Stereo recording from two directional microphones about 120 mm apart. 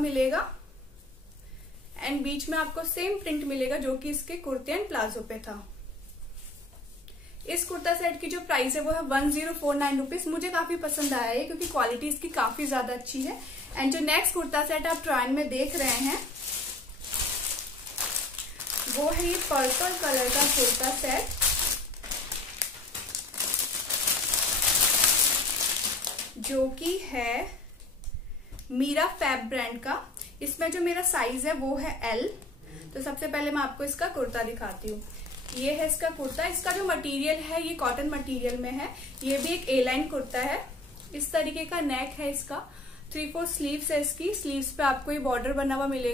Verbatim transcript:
मिलेगा एंड बीच में आपको सेम प्रिंट मिलेगा जो कि इसके कुर्ते एंड प्लाजो पे था। इस कुर्ता सेट की जो प्राइस है वो है one zero four nine rupees. मुझे काफी पसंद आया है क्योंकि क्वालिटी इसकी काफी ज्यादा अच्छी है। एंड जो नेक्स्ट कुर्ता सेट आप ट्रायल में देख रहे हैं वो है ये पर्पल कलर का कुर्ता सेट, जो कि है मीरा फैब ब्रांड का। इसमें जो मेरा साइज है वो है एल। तो सबसे पहले मैं आपको इसका कुर्ता दिखाती हूँ। ये है इसका कुर्ता। इसका जो मटेरियल है ये कॉटन मटेरियल में है। ये भी एक ए लाइन कुर्ता है। इस तरीके का नेक है इसका, थ्री फोर स्लीव्स है इसकी। स्लीव्स पे आपको ये बॉर्डर बना हुआ मिलेगा।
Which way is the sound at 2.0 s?
5° right (ahead or behind).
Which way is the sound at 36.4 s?
Centre (ahead or behind).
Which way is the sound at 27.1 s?
5° right (ahead or behind).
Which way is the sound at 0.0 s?
5° right (ahead or behind).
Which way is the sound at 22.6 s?
25° right (ahead or behind).